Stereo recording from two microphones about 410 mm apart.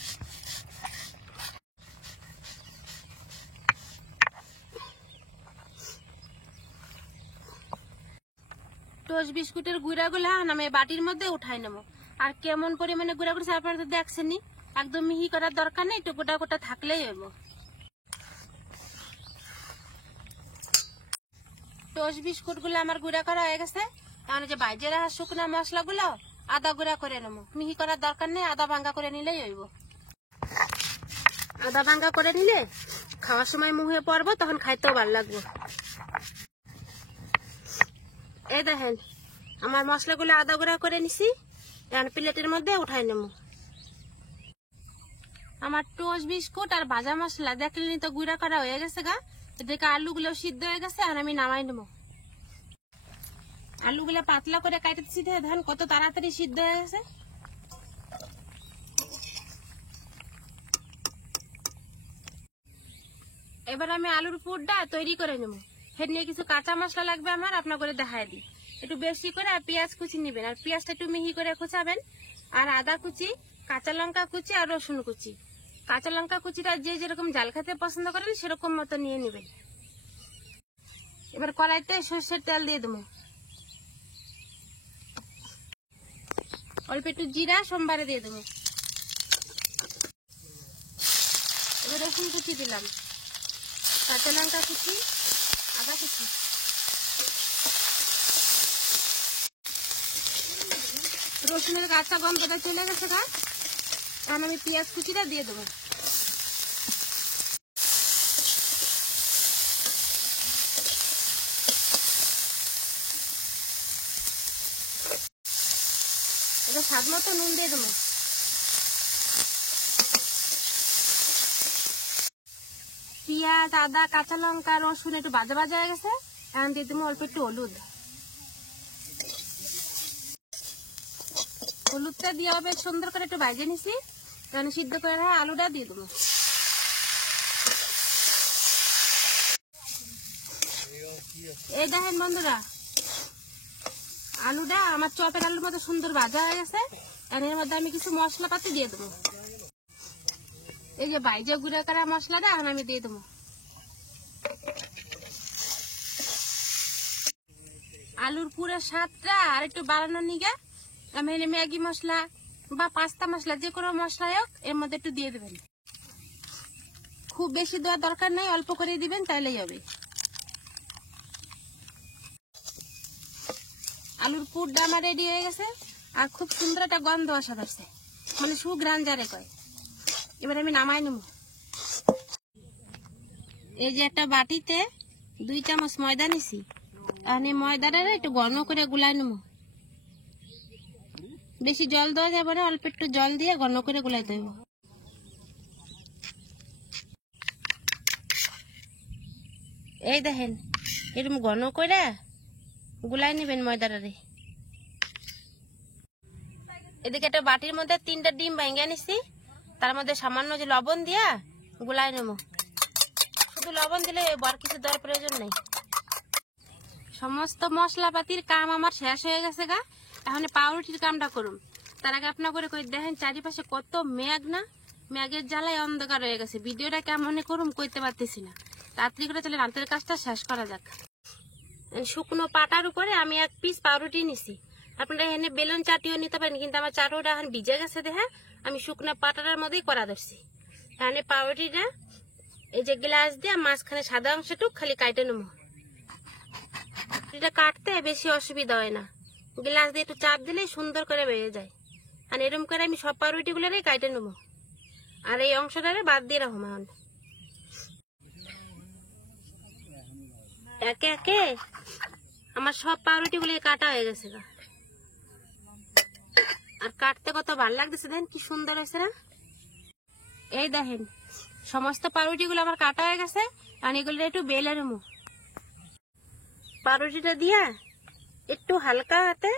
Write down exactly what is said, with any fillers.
Toast বিস্কুটের গুঁড়াগুলো আমি বাটির মধ্যে উঠাই নেব। আর কেমন পরিমাণে গুঁড়া করছে আপনারা দেখছেনি, একদম মিহি করার দরকার নেই, একটু গোটা গোটা থাকলেই হবো। টোস্ট বিস্কুট গুলো আমার গুঁড়া করা হয়ে গেছে। তাহলে যে বাইজে রাখা শুকনা মশলা গুলো আদা গুঁড়া করে নেব। মিহি করার দরকার নেই, আদা ভাঙ্গা করে নিলেই হইব। আদা ভাঙ্গা করে নিলে খাওয়ার সময় মুখে পড়বো, তখন খাইতেও ভালো লাগবে। এই দেখেন আমার মশলাগুলো আদা গুঁড়া করে নিছি, এখন প্লেটের মধ্যে উঠাই নেব। আমার টোস্ট বিস্কুট আর ভাজা মশলা দেখলেনি তো গুঁড়া করা হয়ে গেছে গা। এদিকে আলুগুলো সিদ্ধ হয়ে গেছে, আর আমি নামাই নেব। আলুগুলো পাতলা করে কাটতেছি, ধান কত তাড়াতাড়ি সিদ্ধ হয়ে গেছে। এবার আমি আলুর পুরটা তৈরি করে নেব। এর নিয়ে কিছু কাঁচা মশলা লাগবে আমার, আপনার করে দেখাই দিই। একটু বেশি করে পেঁয়াজ কুচি নেবেন, আর পেঁয়াজটা একটু মিহি করে কুচাবেন। আর আদা কুচি, কাঁচা লঙ্কা কুচি, আর রসুন কুচি। কাঁচা লঙ্কা কুচিটা যে যেরকম জাল খেতে পছন্দ করেন সেরকম মতো নিয়ে নেবেন। এবার কড়াইতে সর্ষের তেল দিয়ে দেবো। অল্প একটু জিরা সোমবারে দিয়ে দেবো। এবার রসুন কুচি দিলাম, কাঁচা লঙ্কা কুচি, আদা কুচি। রসুনের কাঁচা গন্ধটা চলে গেছে গা, এখন আমি পেঁয়াজ কুচিটা দিয়ে দেবো। এটা স্বাদ মতো নুন দিয়ে দেবো। পেঁয়াজ, আদা, কাঁচা লঙ্কা, রসুন একটু ভাজা ভাজা হয়ে গেছে, এখন দিয়ে দেবো অল্প একটু হলুদ। হলুদটা দিয়ে বেশ সুন্দর করে একটু ভাজে নিছি, এখন সিদ্ধ করে রাখা আলুটা দিয়ে দেবো। এই দেখেন বন্ধুরা, আলুটা আমার চপের আলুর মতো সুন্দর ভাজা হয়ে গেছে। এর মধ্যে আমি কিছু মশলাপাতি দিয়ে দেবো। এই যে বাইজে গুঁড়া করা মশলাটা এখন আমি দিয়ে দেবো। আলুর পুরো স্বাদটা আর একটু বাড়ানোর নিগে আমি ম্যাগি মশলা বা পাস্তা মশলা যে কোনো মশলাই হোক এর মধ্যে একটু দিয়ে দেবেন। খুব বেশি দেওয়ার দরকার নেই, অল্প করে দিবেন তাইলেই হবে। আলুর পুরটা আমার রেডি হয়ে গেছে, আর খুব সুন্দর একটা গন্ধ আসা ধরছে, মানে সুঘ্রাণ যারে কয়। এবার আমি নামাই নেব। এই যে একটা বাটিতে দুই চামচ ময়দা নিছি, আর এই ময়দাটা একটু ঘন করে গুলাই নেব। বেশি জল দেওয়া যাবে না, অল্প একটু জল দিয়ে ঘন করে গুলাইতে হবে। এই দেখেন এরকম ঘন করে গুলাই নেবেন ময়দাটারে। এদিকে একটা বাটির মধ্যে তিনটা ডিম ভাঙিয়ে নিছি, তার মধ্যে সামান্য যে লবণ দিয়া গুলাই নেব। শুধু লবণ দিলে বড় কিছু দেওয়ার প্রয়োজন নেই। সমস্ত মশলাপাতির কাম আমার শেষ হয়ে গেছে গা, এখন পাউরুটির কামটা করুন। তার আগে আপনার করে কই দেখেন চারিপাশে কত মেঘ, না মেঘের জ্বালায় অন্ধকার হয়ে গেছে। ভিডিওটা কেমন করুম কইতে পারতেছি না, তাড়াতাড়ি করে চলে রাতের কাজটা শেষ করা যাক। শুকনো পাটার উপরে আমি এক পিস পাউরুটি নিছি, আপনারা এখানে বেলুন চাটিও নিতে পারেন, কিন্তু আমার চাটুটা এখন ভিজে গেছে দেখে আমি শুকনো পাটার মধ্যেই করা ধরছি। এখানে পাউরুটিটা এই যে গ্লাস দিয়ে মাঝখানে সাদা অংশটুক খালি কাটে নেবো। এটা কাটতে বেশি অসুবিধা হয় না, গ্লাস দিয়ে একটু চাপ দিলেই সুন্দর করে বেরিয়ে যায়। আর এরকম করে আমি সব পাউরুটি গুলোরই কাটে নেব, আর এই অংশটারে বাদ দিয়ে রাখবো। এখন একে একে আমার সব পাউরুটি গুলো কাটা হয়ে গেছে, আর কাটতে কত ভালো লাগতেছে, দেখেন কি সুন্দর হয়েছে না। এই দেখেন সমস্ত পাউরুটি গুলো আমার কাটা হয়ে গেছে, আর এগুলো একটু বেলে নেবো। পাউরুটিটা দিয়া একটু হালকা হাতে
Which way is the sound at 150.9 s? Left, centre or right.
Centre.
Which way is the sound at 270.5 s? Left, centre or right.
Centre.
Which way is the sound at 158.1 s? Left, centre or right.
Centre.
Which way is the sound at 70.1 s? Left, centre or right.
Centre.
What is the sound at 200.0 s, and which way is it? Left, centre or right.
A woman's voice, centre.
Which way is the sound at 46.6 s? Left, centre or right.
Centre.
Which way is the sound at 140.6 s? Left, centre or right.
Centre.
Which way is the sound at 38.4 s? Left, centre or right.
Centre.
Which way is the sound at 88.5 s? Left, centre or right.
Centre.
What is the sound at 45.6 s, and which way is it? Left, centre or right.
A woman's voice, centre.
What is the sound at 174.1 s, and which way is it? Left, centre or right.
Speech, centre.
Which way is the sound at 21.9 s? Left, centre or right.
Centre.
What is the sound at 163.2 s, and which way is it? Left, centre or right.
Speech, centre.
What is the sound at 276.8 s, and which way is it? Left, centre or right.
A woman's voice, centre.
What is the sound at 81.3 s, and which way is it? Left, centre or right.
Speech, centre.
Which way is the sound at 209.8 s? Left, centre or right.
Centre.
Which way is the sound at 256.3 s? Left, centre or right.
Centre.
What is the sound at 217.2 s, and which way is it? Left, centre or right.
Speech, centre.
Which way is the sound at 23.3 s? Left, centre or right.
Centre.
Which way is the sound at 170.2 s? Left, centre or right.
Centre.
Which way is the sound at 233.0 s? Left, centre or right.
Centre.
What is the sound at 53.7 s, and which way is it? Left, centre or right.
A woman's voice, left.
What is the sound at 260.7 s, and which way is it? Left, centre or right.
A woman's voice, centre.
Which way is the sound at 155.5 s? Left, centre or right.
Centre.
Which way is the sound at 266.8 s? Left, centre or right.
Centre.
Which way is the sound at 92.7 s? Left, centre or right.
Centre.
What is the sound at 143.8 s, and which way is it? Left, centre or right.
Stir, centre.